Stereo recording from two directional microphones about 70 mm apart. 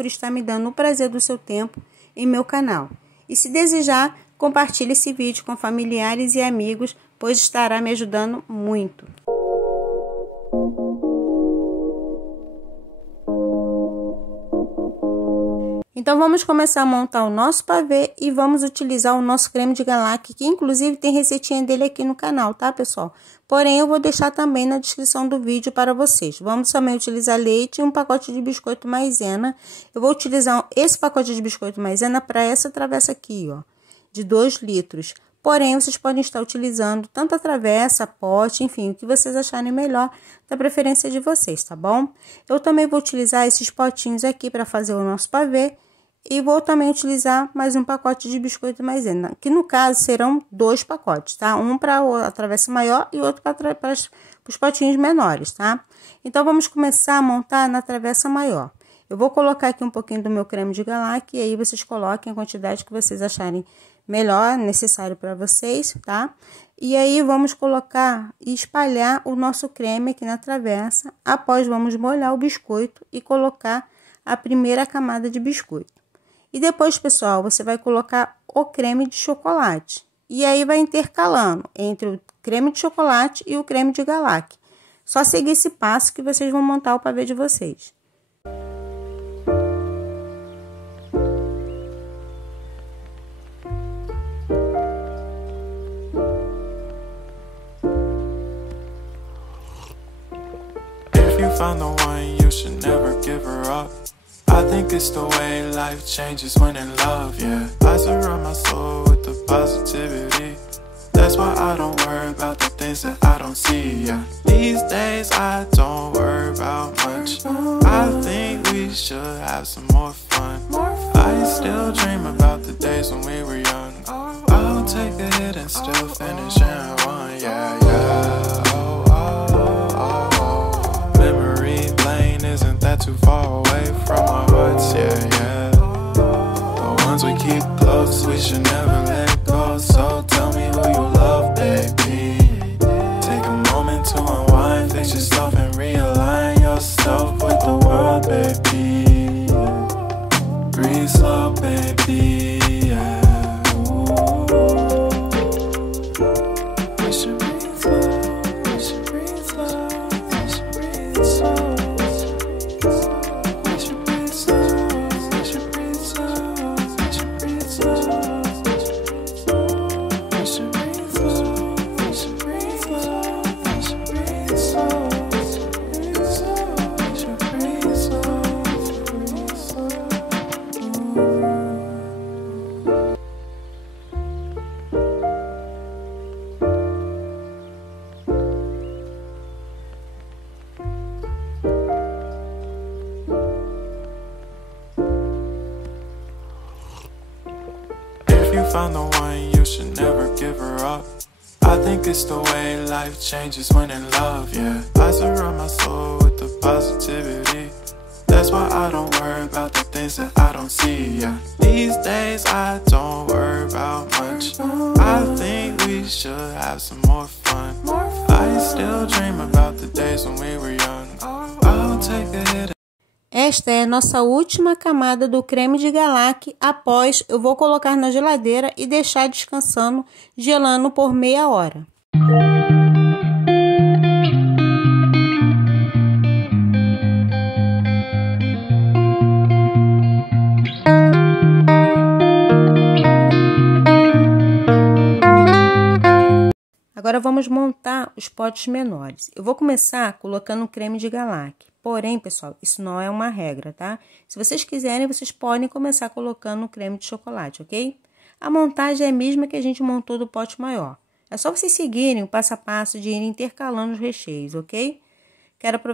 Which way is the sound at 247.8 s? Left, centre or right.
Right.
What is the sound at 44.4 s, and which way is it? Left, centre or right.
A woman's voice, right.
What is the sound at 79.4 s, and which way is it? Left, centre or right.
Speech, right.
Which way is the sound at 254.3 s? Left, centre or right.
Centre.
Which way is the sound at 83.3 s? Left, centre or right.
Right.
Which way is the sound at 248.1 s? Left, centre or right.
Centre.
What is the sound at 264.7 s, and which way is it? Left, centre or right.
Speech, right.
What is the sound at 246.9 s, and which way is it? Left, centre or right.
Speech, centre.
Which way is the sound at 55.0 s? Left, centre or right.
Right.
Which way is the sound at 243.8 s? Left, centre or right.
Centre.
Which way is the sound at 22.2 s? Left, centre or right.
Right.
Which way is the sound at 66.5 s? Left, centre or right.
Right.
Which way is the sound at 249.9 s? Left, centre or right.
Right.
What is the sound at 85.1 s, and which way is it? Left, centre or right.
A woman's voice, right.